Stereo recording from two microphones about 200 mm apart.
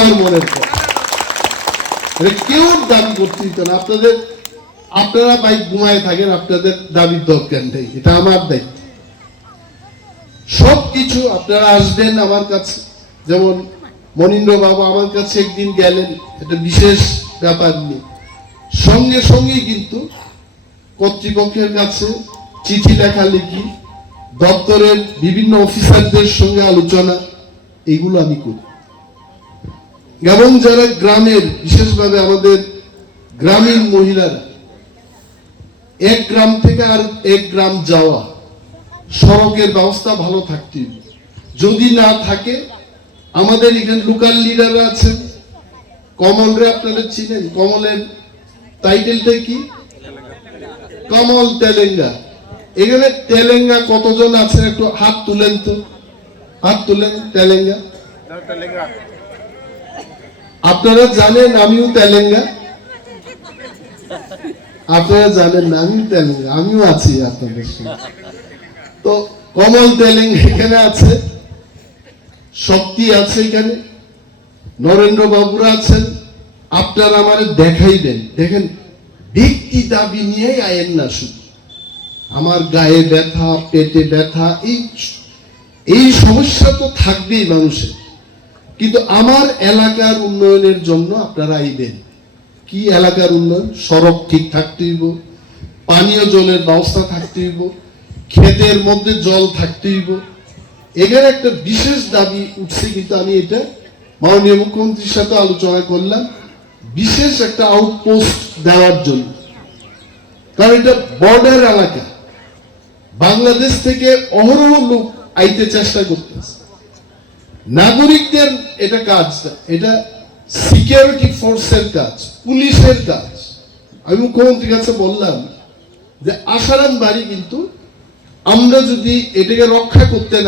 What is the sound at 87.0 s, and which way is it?
Speech, 55° left (ahead or behind).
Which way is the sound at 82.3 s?
50° left (ahead or behind).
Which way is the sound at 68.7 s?
50° left (ahead or behind).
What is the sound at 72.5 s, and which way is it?
A man's voice, 50° left (ahead or behind).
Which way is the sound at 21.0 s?
55° left (ahead or behind).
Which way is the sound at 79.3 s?
55° left (ahead or behind).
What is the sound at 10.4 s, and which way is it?
A man's voice, 50° left (ahead or behind).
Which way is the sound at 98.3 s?
50° left (ahead or behind).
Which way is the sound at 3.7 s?
55° left (ahead or behind).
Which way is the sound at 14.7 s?
55° left (ahead or behind).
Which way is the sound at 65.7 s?
55° left (ahead or behind).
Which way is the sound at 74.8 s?
55° left (ahead or behind).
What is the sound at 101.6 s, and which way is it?
Speech, 50° left (ahead or behind).